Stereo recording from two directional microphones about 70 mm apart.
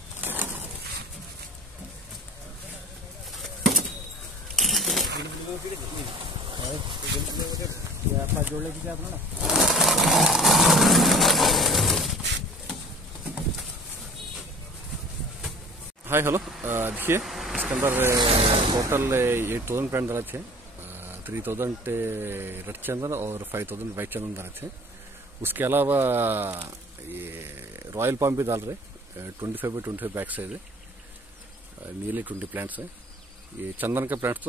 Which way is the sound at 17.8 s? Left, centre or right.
Right.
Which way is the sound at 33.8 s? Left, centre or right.
Right.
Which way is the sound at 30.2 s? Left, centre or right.
Right.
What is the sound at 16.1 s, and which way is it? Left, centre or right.
Speech, right.